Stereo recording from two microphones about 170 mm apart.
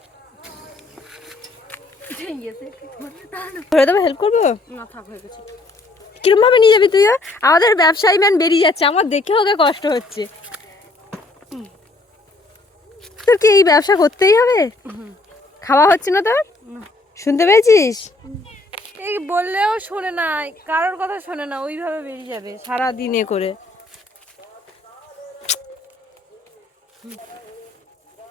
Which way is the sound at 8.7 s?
35° left (ahead or behind).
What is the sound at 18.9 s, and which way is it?
Speech, 10° right (ahead or behind).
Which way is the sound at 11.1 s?
Centre (ahead or behind).